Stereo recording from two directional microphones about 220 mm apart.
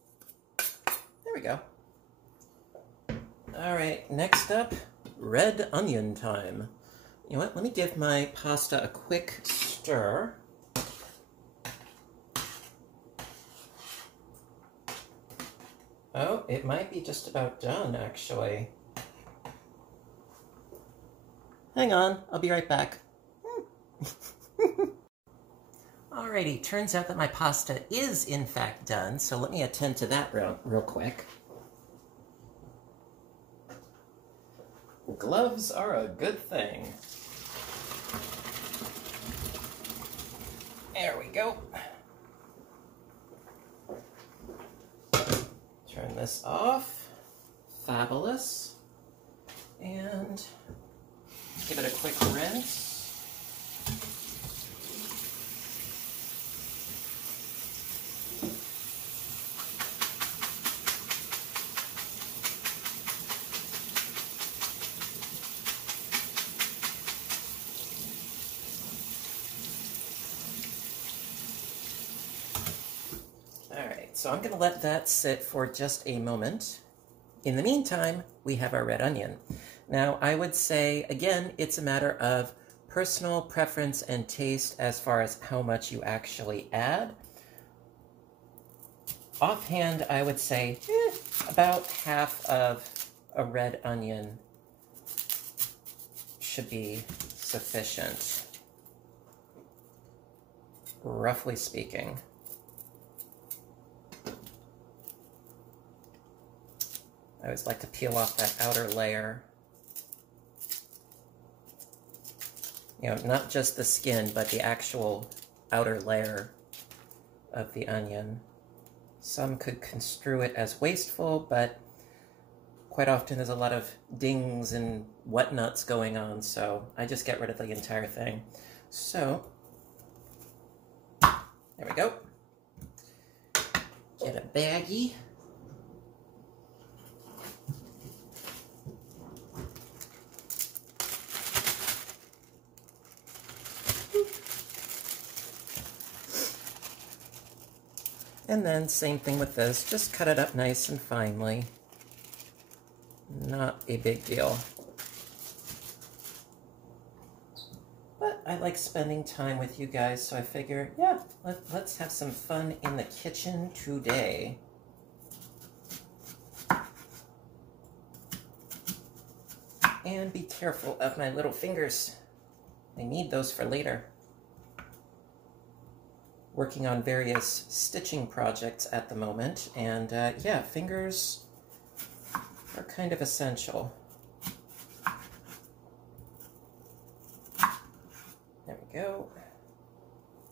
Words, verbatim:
There we go. All right, next up, red onion time. You know what, let me give my pasta a quick stir. Oh, it might be just about done, actually. Hang on, I'll be right back. Alrighty, turns out that my pasta is in fact done, so let me attend to that real, real quick. Gloves are a good thing. There we go. Turn this off. Fabulous. And give it a quick rinse. So I'm going to let that sit for just a moment. In the meantime, we have our red onion. Now, I would say, again, it's a matter of personal preference and taste as far as how much you actually add. Offhand, I would say eh, about half of a red onion should be sufficient, roughly speaking. I always like to peel off that outer layer. You know, not just the skin, but the actual outer layer of the onion. Some could construe it as wasteful, but quite often there's a lot of dings and whatnots going on, so I just get rid of the entire thing. So, there we go. Get a baggie. And then same thing with this, just cut it up nice and finely. Not a big deal. But I like spending time with you guys, so I figure, yeah, let, let's have some fun in the kitchen today. And be careful of my little fingers. I need those for later. Working on various stitching projects at the moment, and uh, yeah, fingers are kind of essential. There we go.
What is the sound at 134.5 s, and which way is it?
Speech, 45° left (ahead or behind).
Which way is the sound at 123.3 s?
10° left (ahead or behind).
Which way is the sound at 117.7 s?
5° left (ahead or behind).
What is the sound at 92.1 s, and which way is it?
Speech, 5° left (ahead or behind).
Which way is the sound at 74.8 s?
15° left (ahead or behind).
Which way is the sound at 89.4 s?
Centre (ahead or behind).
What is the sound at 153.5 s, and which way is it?
Speech, 10° left (ahead or behind).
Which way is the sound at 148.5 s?
10° left (ahead or behind).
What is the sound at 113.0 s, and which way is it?
Speech, 10° left (ahead or behind).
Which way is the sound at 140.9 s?
5° right (ahead or behind).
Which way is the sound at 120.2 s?
10° left (ahead or behind).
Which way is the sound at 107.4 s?
5° left (ahead or behind).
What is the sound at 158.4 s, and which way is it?
Speech, 15° left (ahead or behind).